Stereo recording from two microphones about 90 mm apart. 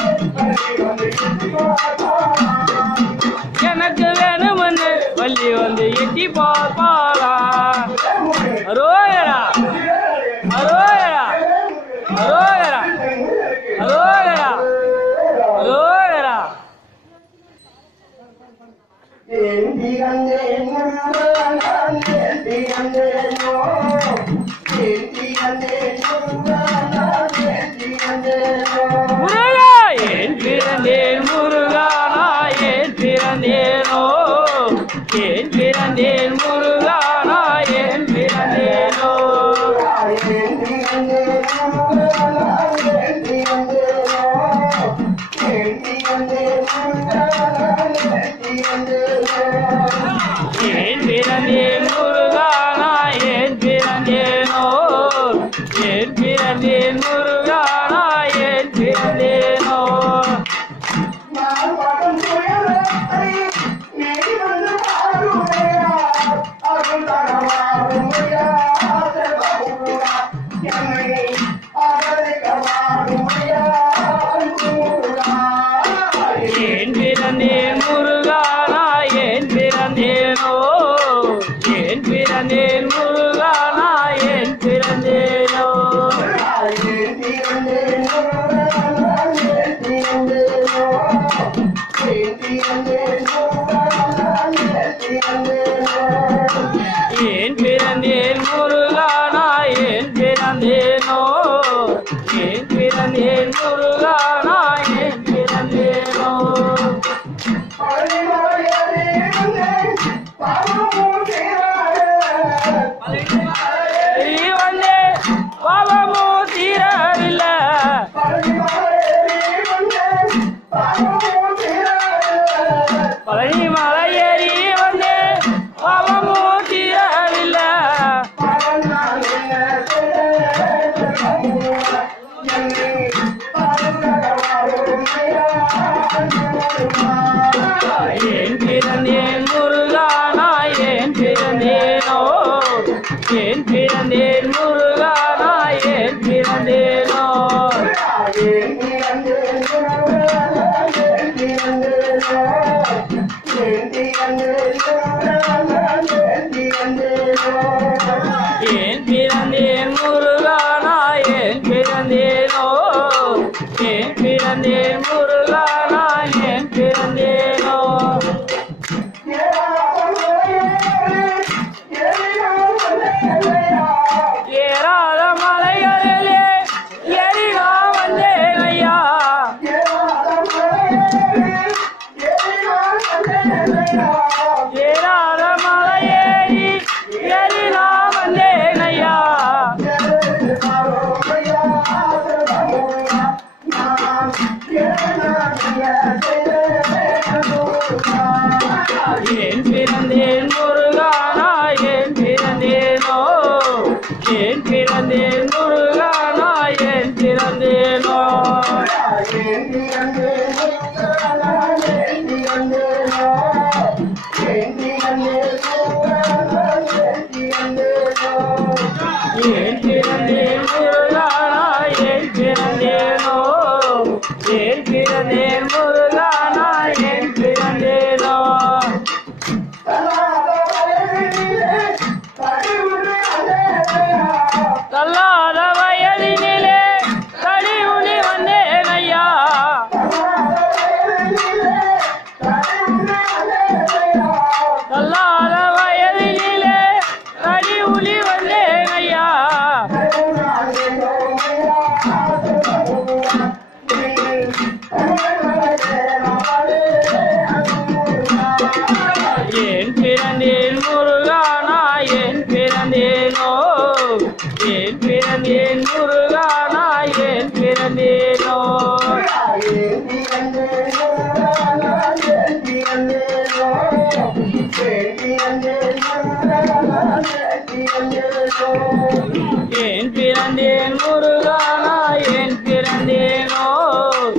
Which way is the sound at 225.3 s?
25° left (ahead or behind).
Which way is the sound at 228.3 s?
5° left (ahead or behind).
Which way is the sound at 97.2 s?
10° left (ahead or behind).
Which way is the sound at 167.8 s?
Centre (ahead or behind).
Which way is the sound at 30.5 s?
5° left (ahead or behind).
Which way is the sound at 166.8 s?
15° left (ahead or behind).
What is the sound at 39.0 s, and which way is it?
Music, 5° left (ahead or behind).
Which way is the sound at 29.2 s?
10° left (ahead or behind).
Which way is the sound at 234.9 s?
5° left (ahead or behind).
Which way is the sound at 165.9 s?
Centre (ahead or behind).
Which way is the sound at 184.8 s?
20° left (ahead or behind).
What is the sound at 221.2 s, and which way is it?
Music, 15° left (ahead or behind).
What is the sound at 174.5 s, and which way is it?
Music, 25° left (ahead or behind).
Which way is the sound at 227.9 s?
20° left (ahead or behind).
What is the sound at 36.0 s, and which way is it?
Music, centre (ahead or behind).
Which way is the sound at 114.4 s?
20° left (ahead or behind).